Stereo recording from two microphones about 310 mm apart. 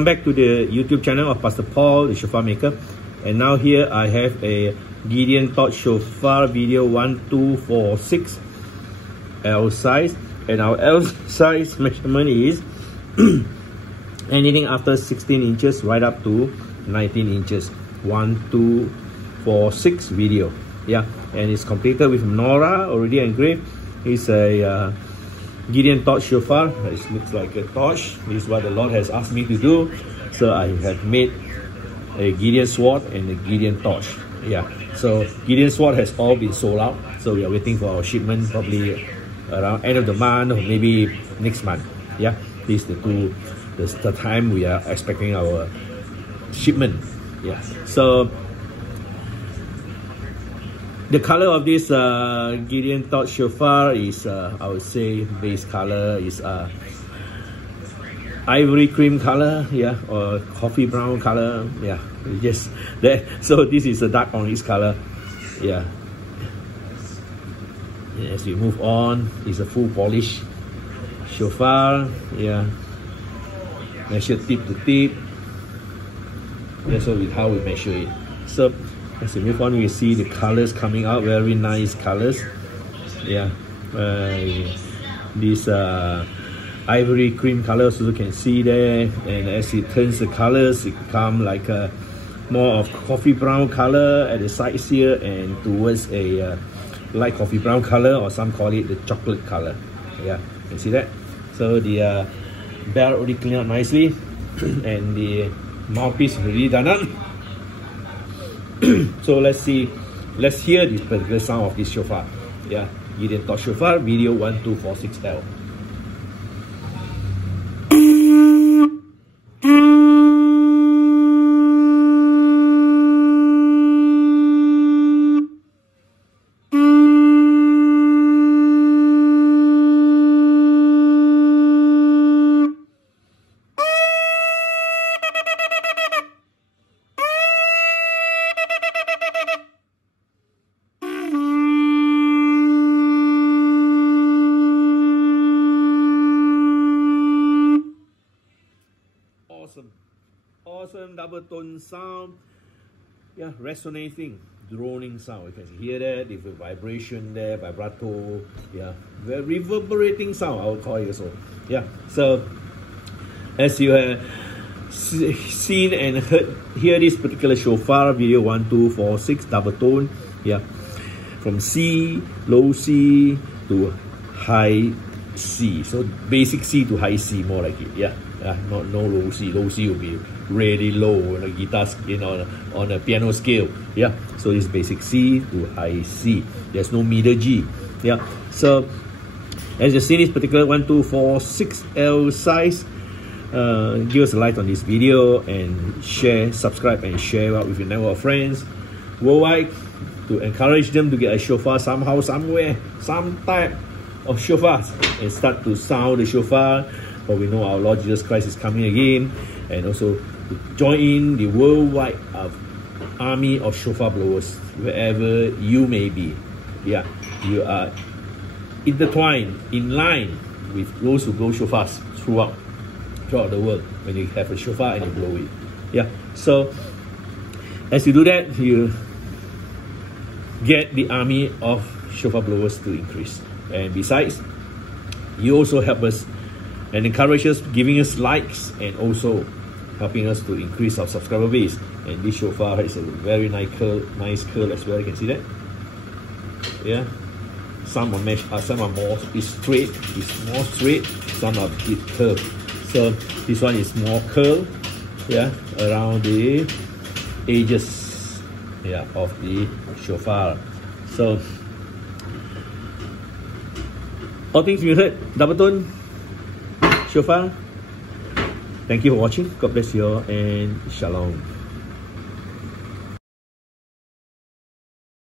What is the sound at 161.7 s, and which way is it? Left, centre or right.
A man's voice, centre.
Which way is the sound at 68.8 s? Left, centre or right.
Centre.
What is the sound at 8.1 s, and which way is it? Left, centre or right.
A man's voice, centre.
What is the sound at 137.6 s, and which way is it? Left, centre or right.
Wind instrument, centre.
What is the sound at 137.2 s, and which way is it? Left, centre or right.
Cat, centre.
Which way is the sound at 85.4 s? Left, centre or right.
Centre.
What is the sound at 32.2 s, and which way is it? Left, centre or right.
A man's voice, centre.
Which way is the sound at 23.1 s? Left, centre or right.
Centre.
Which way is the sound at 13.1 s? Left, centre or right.
Centre.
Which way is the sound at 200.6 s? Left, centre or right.
Centre.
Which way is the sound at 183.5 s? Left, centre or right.
Centre.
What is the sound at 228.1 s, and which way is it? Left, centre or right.
Speech, centre.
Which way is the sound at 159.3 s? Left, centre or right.
Centre.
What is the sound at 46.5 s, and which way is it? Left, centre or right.
A man's voice, centre.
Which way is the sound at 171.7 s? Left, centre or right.
Centre.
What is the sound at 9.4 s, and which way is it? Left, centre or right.
A man's voice, centre.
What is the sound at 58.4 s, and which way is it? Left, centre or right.
A man's voice, centre.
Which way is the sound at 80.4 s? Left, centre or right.
Centre.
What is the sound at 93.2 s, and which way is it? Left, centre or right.
Speech, centre.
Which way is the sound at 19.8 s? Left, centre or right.
Centre.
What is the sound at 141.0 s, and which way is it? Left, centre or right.
Shofar, centre.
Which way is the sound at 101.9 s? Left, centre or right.
Centre.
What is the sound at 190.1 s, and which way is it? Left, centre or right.
A man's voice, centre.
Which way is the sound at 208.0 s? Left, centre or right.
Centre.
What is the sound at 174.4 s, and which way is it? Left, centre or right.
A man's voice, centre.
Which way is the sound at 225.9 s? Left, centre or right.
Centre.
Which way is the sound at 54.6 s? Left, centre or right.
Centre.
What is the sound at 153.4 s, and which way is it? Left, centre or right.
Speech, centre.